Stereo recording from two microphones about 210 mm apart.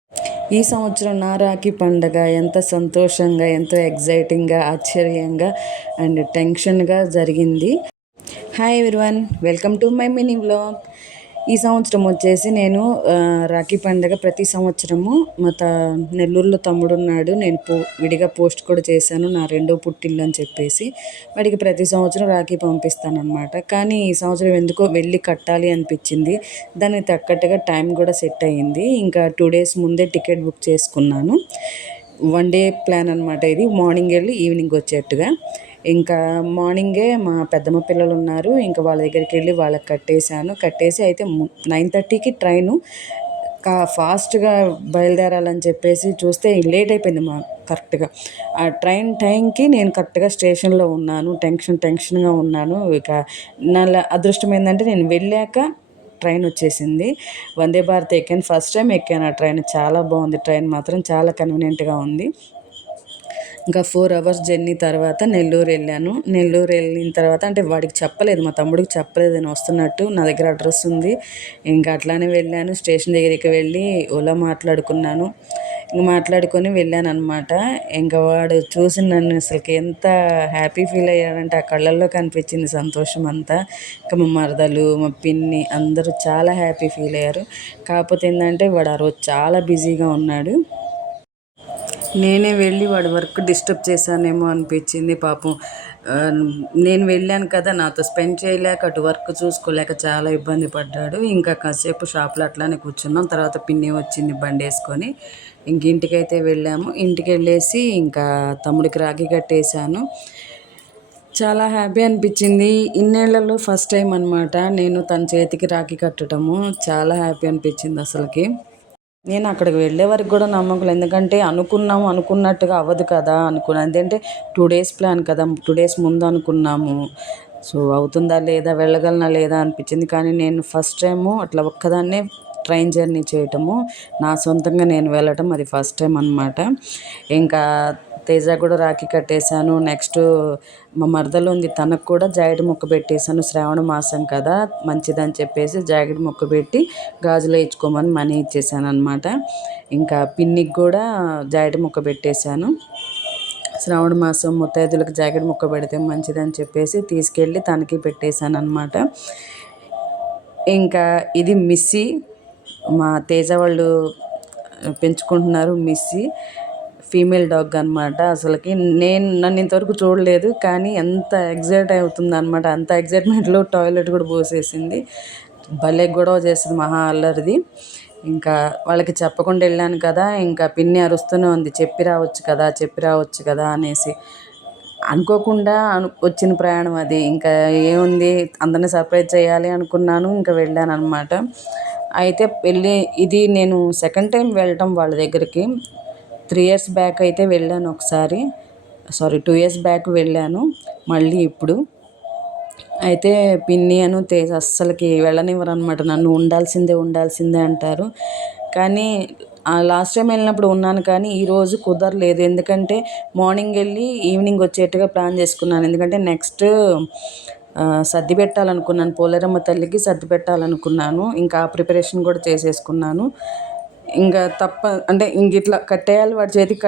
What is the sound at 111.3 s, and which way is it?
Speech, 45° right (ahead or behind).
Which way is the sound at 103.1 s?
50° right (ahead or behind).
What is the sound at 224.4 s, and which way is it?
Speech, 25° right (ahead or behind).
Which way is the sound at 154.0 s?
25° right (ahead or behind).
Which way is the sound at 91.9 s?
35° right (ahead or behind).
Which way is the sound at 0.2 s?
40° right (ahead or behind).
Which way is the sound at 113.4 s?
50° right (ahead or behind).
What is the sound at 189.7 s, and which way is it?
Speech, centre (ahead or behind).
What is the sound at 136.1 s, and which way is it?
Speech, 30° right (ahead or behind).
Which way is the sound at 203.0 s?
30° right (ahead or behind).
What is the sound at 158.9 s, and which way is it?
Speech, 25° right (ahead or behind).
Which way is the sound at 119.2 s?
35° right (ahead or behind).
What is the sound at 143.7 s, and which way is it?
A woman's voice, 5° right (ahead or behind).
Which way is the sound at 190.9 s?
20° right (ahead or behind).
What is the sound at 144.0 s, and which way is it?
Speech, 20° right (ahead or behind).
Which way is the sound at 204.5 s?
30° right (ahead or behind).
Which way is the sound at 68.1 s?
45° right (ahead or behind).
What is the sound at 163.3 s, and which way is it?
Speech, 25° right (ahead or behind).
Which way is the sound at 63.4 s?
40° right (ahead or behind).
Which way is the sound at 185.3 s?
10° right (ahead or behind).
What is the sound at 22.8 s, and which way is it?
Speech, 35° right (ahead or behind).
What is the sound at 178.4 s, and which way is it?
Speech, centre (ahead or behind).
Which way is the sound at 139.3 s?
25° right (ahead or behind).